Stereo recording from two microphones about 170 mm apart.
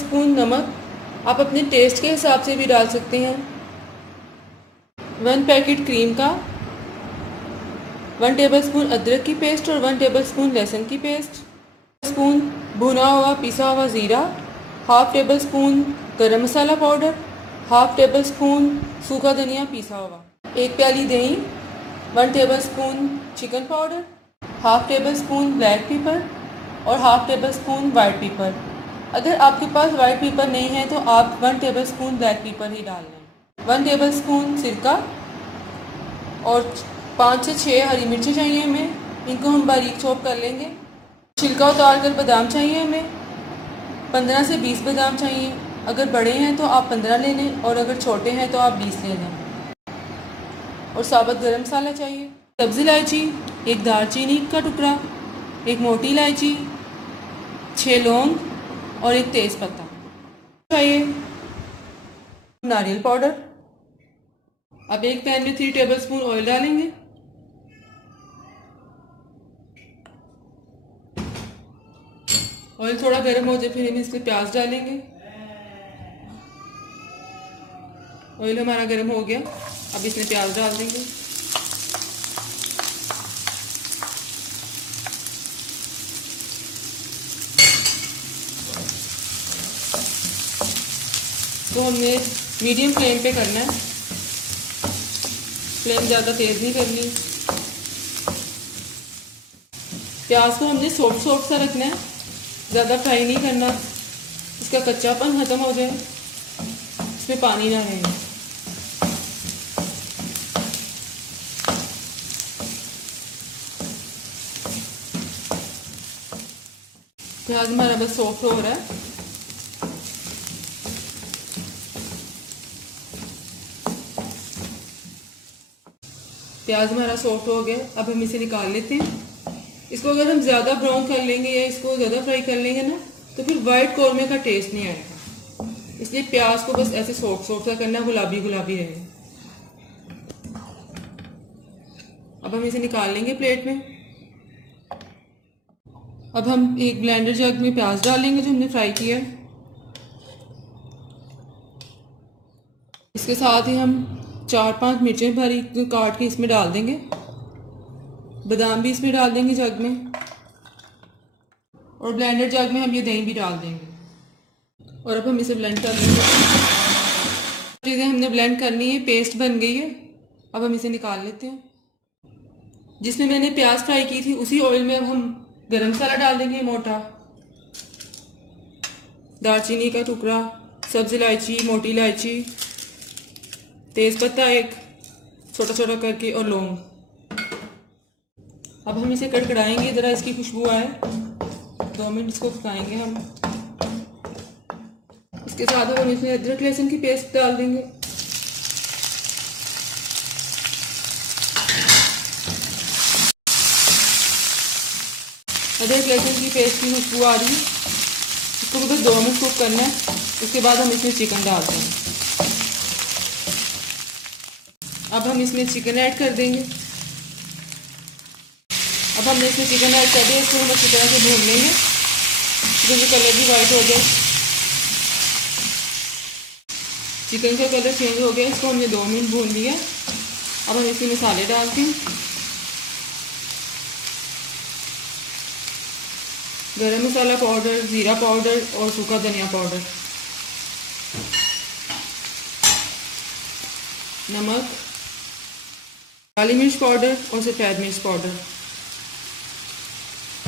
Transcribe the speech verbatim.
Spoon नमक, आप अपने टेस्ट के हिसाब से भी डाल सकते हैं। वन पैकेट क्रीम का, वन टेबलस्पून अदरक की पेस्ट और वन टेबलस्पून लहसुन की पेस्ट, स्पून भुना हुआ पिसा हुआ ज़ीरा, हाफ टेबल स्पून गरम मसाला पाउडर, हाफ टेबल स्पून सूखा धनिया पिसा हुआ, एक प्याली दही, one table spoon chicken powder, half table spoon black pepper और half table spoon white paper. अगर आपके पास वाइट पेपर नहीं है तो आप one table spoon black pepper ही डाल लें। वन टेबल स्पून सिरका और पाँच से छः हरी मिर्ची चाहिए हमें, इनको हम बारीक चॉप कर लेंगे। छिलका उतार कर बादाम चाहिए हमें, पंद्रह से बीस बादाम चाहिए। अगर बड़े हैं तो आप पंद्रह ले लें और अगर छोटे हैं तो आप बीस ले लें। और साबुत गरम मसाला चाहिए, सब्ज़ी इलायची, एक दालचीनी का टुकड़ा, एक मोटी इलायची, छः लौंग और एक तेज़ पत्ता चाहिए। नारियल पाउडर। अब एक पैन में थ्री टेबलस्पून ऑयल डालेंगे, ऑयल थोड़ा गर्म हो जाए फिर हम इसमें प्याज डालेंगे। ऑयल हमारा गर्म हो गया, अब इसमें प्याज डाल देंगे। तो हमने मीडियम फ्लेम पे करना है, फ्लेम ज़्यादा तेज़ नहीं करनी। प्याज को हमने सॉफ्ट सॉफ्ट सा रखना है, ज़्यादा फ्राई नहीं करना, इसका कच्चापन ख़त्म हो जाए, इसमें पानी ना रहे। प्याज हमारा बस सॉफ्ट हो रहा है। प्याज हमारा सॉफ्ट हो गया, अब हम इसे निकाल लेते हैं। इसको अगर हम ज़्यादा ब्राउन कर लेंगे या इसको ज़्यादा फ्राई कर लेंगे ना तो फिर वाइट कौरमे का टेस्ट नहीं आएगा, इसलिए प्याज को बस ऐसे सॉफ्ट सॉफ्ट सा करना, गुलाबी गुलाबी रहे। अब हम इसे निकाल लेंगे प्लेट में। अब हम एक ब्लेंडर जग में प्याज डालेंगे जो हमने फ्राई किया है। इसके साथ ही हम चार पांच मिर्चें बारीक काट के इसमें डाल देंगे, बादाम भी इसमें डाल देंगे जग में, और ब्लेंडर जग में हम ये दही भी डाल देंगे और अब हम इसे ब्लेंड कर लेंगे। चीज़ें हमने ब्लेंड करनी है, पेस्ट बन गई है। अब हम इसे निकाल लेते हैं। जिसमें मैंने प्याज फ्राई की थी उसी ऑयल में अब हम गरम मसाला डाल देंगे, मोटा, दालचीनी का टुकड़ा, सब्ज़ इलायची, मोटी इलायची, तेज़पत्ता एक छोटा छोटा करके और लौंग। अब हम इसे कड़कड़ाएंगे, ज़रा इसकी खुशबू आए, दो मिनट इसको पकाएंगे हम। इसके साथ हम इसमें अदरक लहसुन की पेस्ट डाल देंगे। अदरक लहसुन की पेस्ट की खुशबू आ रही है, इसको बस दो मिनट कुक करना है। उसके बाद हम इसमें चिकन डाल देंगे। अब हम इसमें चिकन ऐड कर देंगे। अब हमने इसमें चिकन ऐड कर दिया, इसको हम अच्छी तरह से भून लेंगे, जिससे कलर भी वाइट हो जाए। चिकन का कलर चेंज हो गया, इसको हमने दो मिनट भून लिया। अब हम इसमें मसाले डालते हैं, गरम मसाला पाउडर, ज़ीरा पाउडर और सूखा धनिया पाउडर, नमक, काली मिर्च पाउडर और सफ़ेद मिर्च पाउडर।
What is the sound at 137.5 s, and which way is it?
Speech, 50° left (ahead or behind).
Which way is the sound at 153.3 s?
40° right (ahead or behind).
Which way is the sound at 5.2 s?
5° left (ahead or behind).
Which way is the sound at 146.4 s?
45° right (ahead or behind).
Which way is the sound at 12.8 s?
10° left (ahead or behind).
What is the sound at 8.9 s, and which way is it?
A woman's voice, 10° left (ahead or behind).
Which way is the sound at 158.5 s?
45° right (ahead or behind).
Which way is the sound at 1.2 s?
15° left (ahead or behind).